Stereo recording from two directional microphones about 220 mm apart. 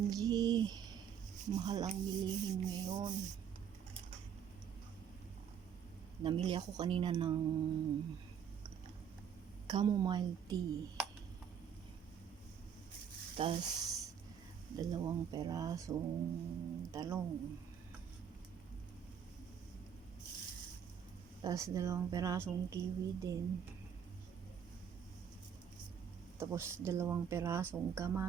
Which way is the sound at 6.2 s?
25° right (ahead or behind).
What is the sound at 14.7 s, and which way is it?
Speech, 15° right (ahead or behind).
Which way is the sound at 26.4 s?
10° right (ahead or behind).